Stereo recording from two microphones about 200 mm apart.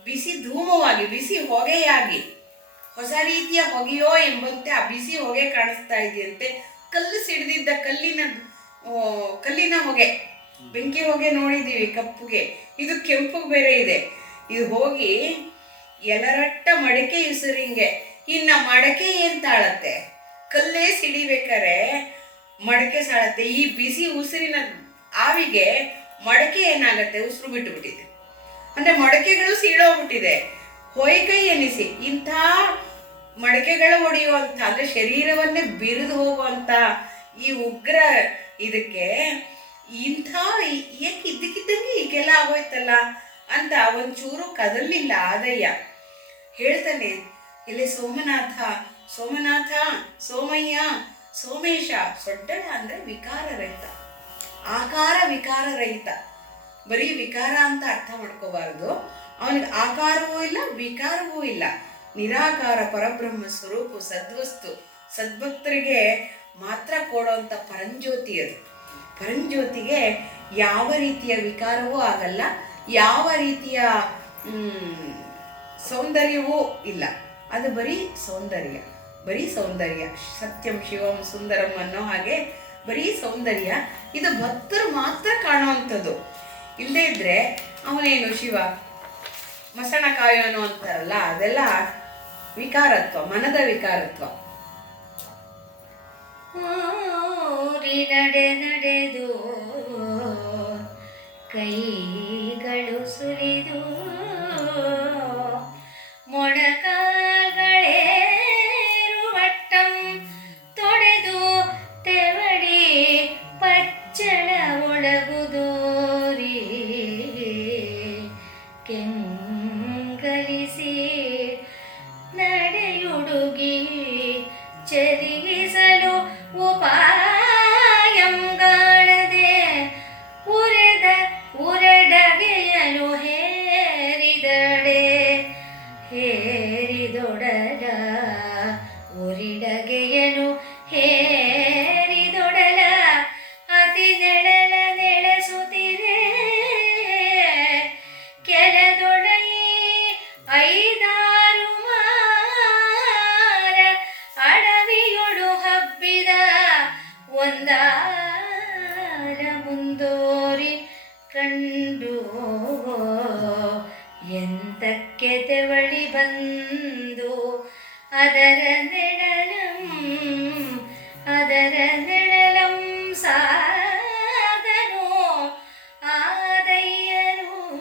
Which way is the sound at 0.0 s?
55° right (ahead or behind).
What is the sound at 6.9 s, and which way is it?
A woman's voice, 50° right (ahead or behind).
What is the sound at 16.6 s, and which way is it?
A woman's voice, 50° right (ahead or behind).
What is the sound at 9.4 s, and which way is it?
A woman's voice, 55° right (ahead or behind).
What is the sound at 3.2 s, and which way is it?
A woman's voice, 55° right (ahead or behind).